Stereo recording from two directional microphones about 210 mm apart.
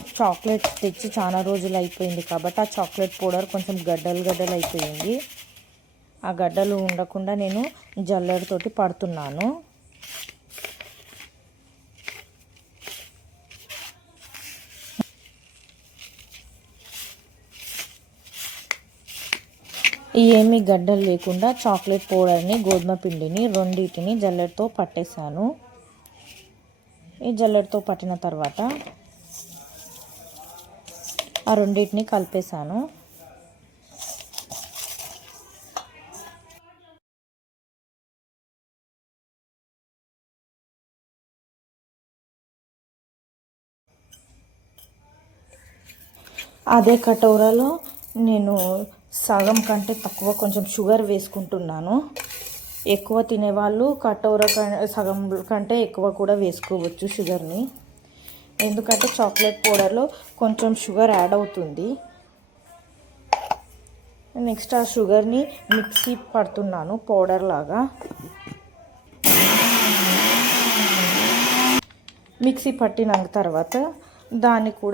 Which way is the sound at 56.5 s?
10° right (ahead or behind).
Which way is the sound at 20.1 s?
25° right (ahead or behind).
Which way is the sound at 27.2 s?
20° right (ahead or behind).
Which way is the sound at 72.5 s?
20° right (ahead or behind).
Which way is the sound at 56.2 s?
20° right (ahead or behind).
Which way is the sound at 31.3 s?
20° right (ahead or behind).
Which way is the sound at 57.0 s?
20° right (ahead or behind).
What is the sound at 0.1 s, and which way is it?
Speech, 10° right (ahead or behind).